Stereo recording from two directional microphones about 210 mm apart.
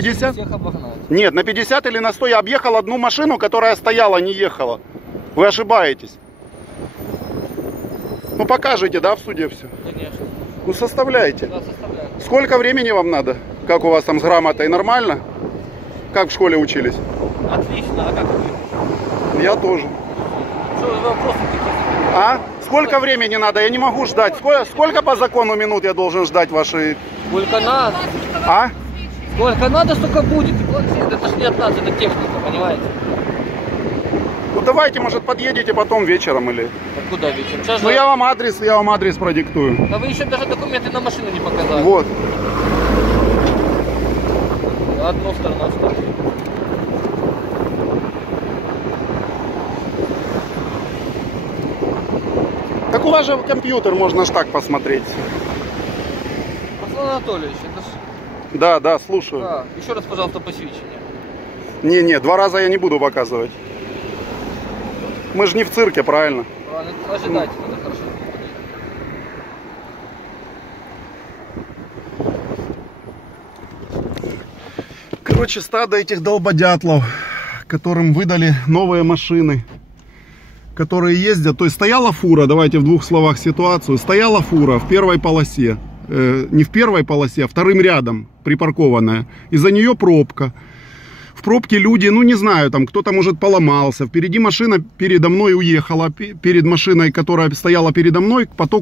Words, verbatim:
пятьдесят? Нет, на пятьдесят или на сто я объехал одну машину, которая стояла, не ехала. Вы ошибаетесь. Ну покажите, да, в суде все? Конечно. Ну составляйте. Да, составляю. Сколько времени вам надо? Как у вас там с грамотой? Нормально? Как в школе учились? Отлично, а как вы? Я тоже. Что вопросы такие? А? Сколько времени надо? Я не могу ждать. Сколько, сколько по закону минут я должен ждать ваши... Сколько надо? А? Сколько надо, столько будет. Это ж не от нас, это техника, понимаете? Ну давайте, может, подъедете потом вечером или... А куда вечером? Сейчас ну же... я вам адрес, я вам адрес продиктую. А вы еще даже документы на машину не показали. Вот. Одну сторону оставили. Так у вас же компьютер, можно ж так посмотреть. Руслан Анатольевич, это ж... Да, да, слушаю. Да. Еще раз, пожалуйста, посвящение. Не, не, два раза я не буду показывать. Мы же не в цирке, правильно? Правильно, ожидать надо, хорошо. Короче, стадо этих долбодятлов, которым выдали новые машины, которые ездят. То есть стояла фура, давайте в двух словах ситуацию. Стояла фура в первой полосе. Э, не в первой полосе, а вторым рядом припаркованная. Из-за нее пробка. В пробке люди, ну не знаю, там кто-то может поломался. Впереди машина передо мной уехала. Перед машиной, которая стояла передо мной, поток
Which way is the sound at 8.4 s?
5° left (ahead or behind).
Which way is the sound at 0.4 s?
20° left (ahead or behind).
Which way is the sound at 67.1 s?
5° right (ahead or behind).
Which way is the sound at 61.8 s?
15° left (ahead or behind).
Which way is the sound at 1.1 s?
10° left (ahead or behind).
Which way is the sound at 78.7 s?
5° right (ahead or behind).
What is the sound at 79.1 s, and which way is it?
Speech, 10° right (ahead or behind).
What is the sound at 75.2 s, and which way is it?
Speech, 5° left (ahead or behind).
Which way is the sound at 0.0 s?
5° left (ahead or behind).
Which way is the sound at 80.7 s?
15° left (ahead or behind).